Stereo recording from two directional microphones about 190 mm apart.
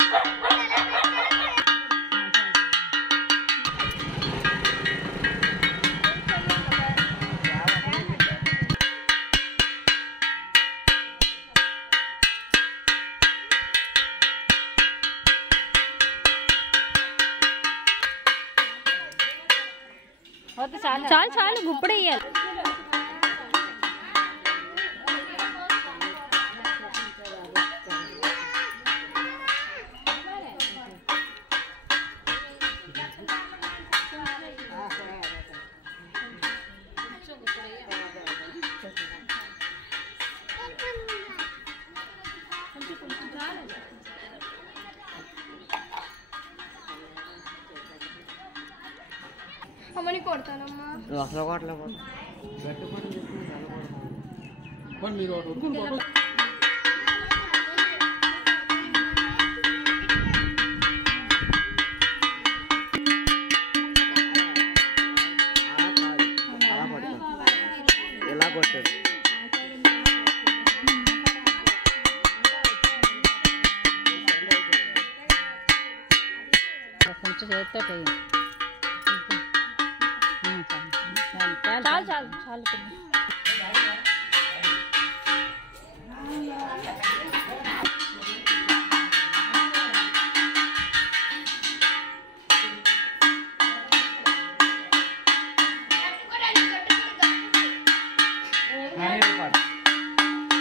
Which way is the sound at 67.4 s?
30° right (ahead or behind).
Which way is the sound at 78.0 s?
15° left (ahead or behind).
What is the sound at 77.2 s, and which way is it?
Music, 20° left (ahead or behind).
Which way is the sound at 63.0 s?
45° right (ahead or behind).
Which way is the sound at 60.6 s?
5° right (ahead or behind).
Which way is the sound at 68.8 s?
35° right (ahead or behind).